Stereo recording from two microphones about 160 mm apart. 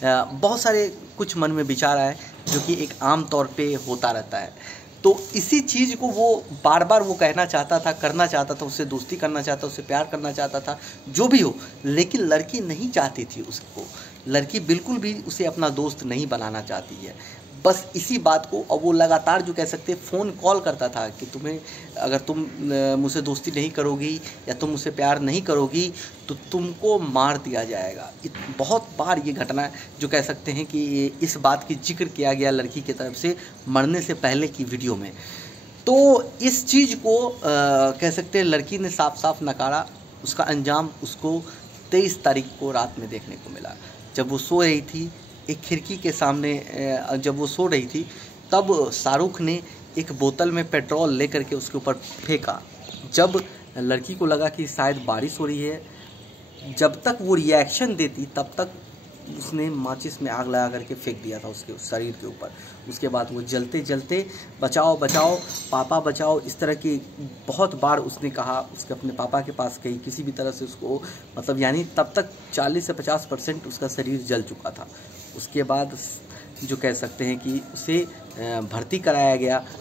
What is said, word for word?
बहुत सारे कुछ मन में विचार आए जो कि एक आम तौर पे होता रहता है। तो इसी चीज़ को वो बार बार वो कहना चाहता था, करना चाहता था, उससे दोस्ती करना चाहता, उससे प्यार करना चाहता था, जो भी हो, लेकिन लड़की नहीं चाहती थी उसको। लड़की बिल्कुल भी उसे अपना दोस्त नहीं बनाना चाहती है। बस इसी बात को, और वो लगातार जो कह सकते फ़ोन कॉल करता था कि तुम्हें अगर तुम मुझसे दोस्ती नहीं करोगी या तुम मुझसे प्यार नहीं करोगी तो तुमको मार दिया जाएगा। बहुत बार ये घटना जो कह सकते हैं कि इस बात की जिक्र किया गया लड़की की तरफ से मरने से पहले की वीडियो में। तो इस चीज़ को आ, कह सकते हैं लड़की ने साफ साफ नकारा। उसका अंजाम उसको तेईस तारीख को रात में देखने को मिला। जब वो सो रही थी एक खिड़की के सामने, जब वो सो रही थी तब शाहरुख ने एक बोतल में पेट्रोल लेकर के उसके ऊपर फेंका। जब लड़की को लगा कि शायद बारिश हो रही है, जब तक वो रिएक्शन देती तब तक उसने माचिस में आग लगा करके फेंक दिया था उसके शरीर के ऊपर। उसके बाद वो जलते जलते बचाओ बचाओ पापा बचाओ, इस तरह की बहुत बार उसने कहा। उसके अपने पापा के पास गई, किसी भी तरह से उसको मतलब यानी तब तक चालीस से पचास परसेंट उसका शरीर जल चुका था। उसके बाद जो कह सकते हैं कि उसे भर्ती कराया गया।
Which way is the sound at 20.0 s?
10° left (ahead or behind).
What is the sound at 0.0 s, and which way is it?
Speech, 10° left (ahead or behind).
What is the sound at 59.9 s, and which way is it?
A man's voice, 15° left (ahead or behind).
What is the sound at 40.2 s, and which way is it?
Speech, 10° left (ahead or behind).